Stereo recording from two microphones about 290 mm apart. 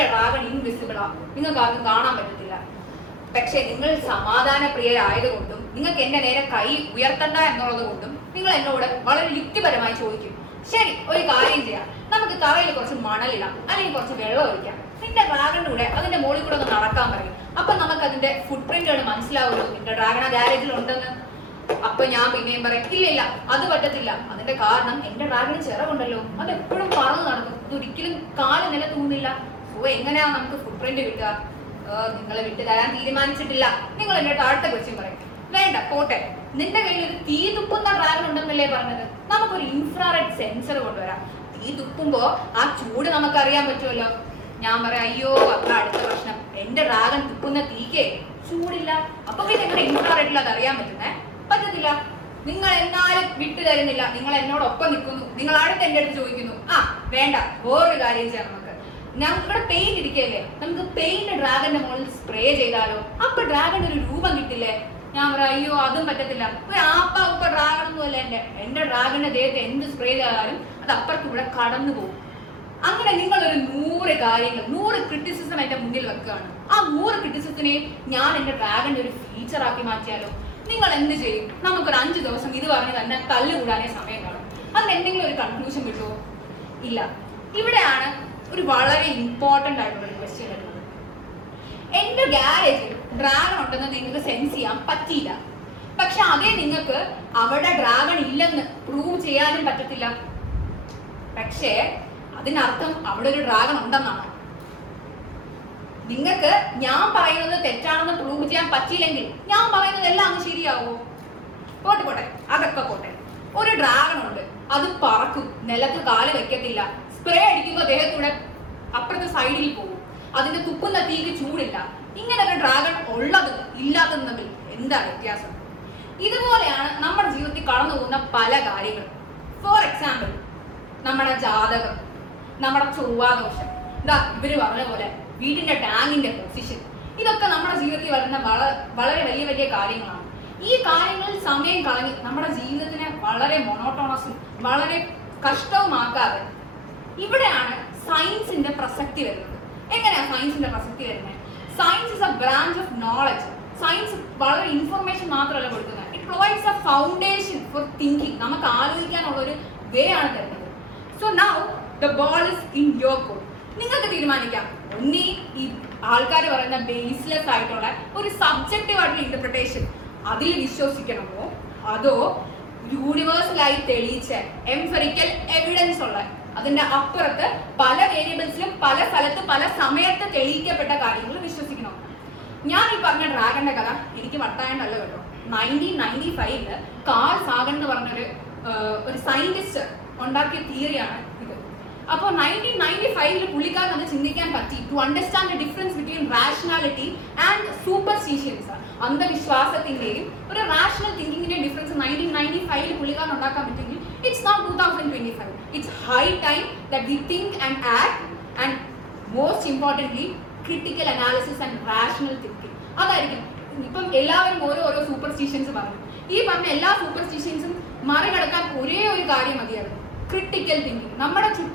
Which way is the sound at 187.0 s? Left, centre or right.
Centre.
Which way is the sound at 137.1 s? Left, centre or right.
Centre.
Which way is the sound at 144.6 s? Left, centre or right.
Centre.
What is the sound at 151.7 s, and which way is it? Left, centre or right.
A woman's voice, centre.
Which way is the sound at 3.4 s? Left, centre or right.
Centre.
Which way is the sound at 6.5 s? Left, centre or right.
Centre.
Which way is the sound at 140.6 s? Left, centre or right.
Centre.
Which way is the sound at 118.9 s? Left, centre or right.
Centre.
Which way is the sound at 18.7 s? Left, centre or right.
Centre.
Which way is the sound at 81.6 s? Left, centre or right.
Centre.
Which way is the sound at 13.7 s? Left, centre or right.
Centre.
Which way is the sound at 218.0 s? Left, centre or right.
Centre.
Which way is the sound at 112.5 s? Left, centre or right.
Centre.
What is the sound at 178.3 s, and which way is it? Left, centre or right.
A woman's voice, centre.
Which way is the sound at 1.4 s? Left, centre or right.
Centre.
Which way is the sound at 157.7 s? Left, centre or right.
Centre.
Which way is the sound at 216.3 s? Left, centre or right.
Centre.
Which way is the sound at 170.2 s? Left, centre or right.
Centre.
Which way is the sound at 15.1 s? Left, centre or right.
Centre.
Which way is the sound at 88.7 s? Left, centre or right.
Centre.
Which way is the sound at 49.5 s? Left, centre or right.
Centre.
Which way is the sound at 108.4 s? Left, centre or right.
Centre.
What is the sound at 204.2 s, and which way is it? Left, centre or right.
A woman's voice, centre.